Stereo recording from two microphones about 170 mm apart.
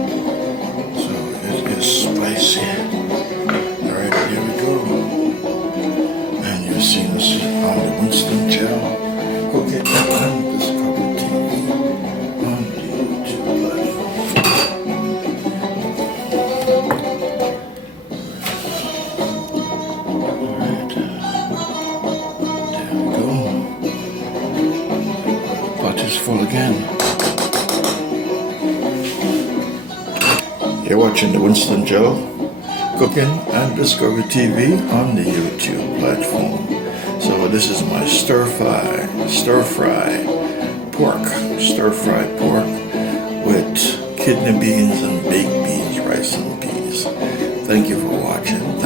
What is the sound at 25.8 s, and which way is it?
Music, 50° right (ahead or behind).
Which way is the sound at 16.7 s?
60° left (ahead or behind).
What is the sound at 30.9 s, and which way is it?
Speech, 50° right (ahead or behind).